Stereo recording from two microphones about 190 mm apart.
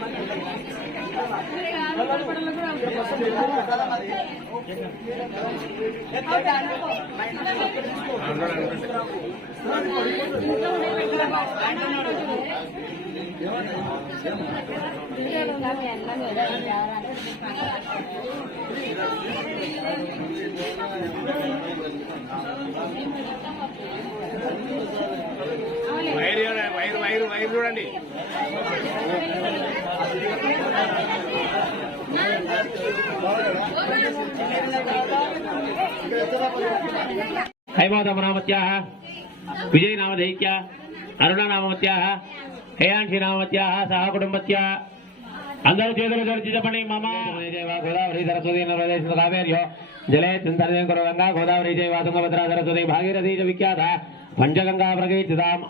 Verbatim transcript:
Wire wire wire wire చూడండి. హైమవతమనామత్యాః విజయనామదైత్య అరుణనామత్యాః హయాంక్షి నామత్యాః సహ కుటుంబత్య. అందరూ చేతులు జోడించి చెప్పండి. మమ గోదావరి సరస్వతి నర్మదే కావేర్యో జలే చింతనం గంగా గోదావరి జయ తుంగభద్రా సరస్వతి భాగీరథీ చ విఖ్యాత పంచగంగా ప్రకీర్తితాం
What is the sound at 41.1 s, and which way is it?
A man's voice, 60° left (ahead or behind).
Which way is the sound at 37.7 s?
60° left (ahead or behind).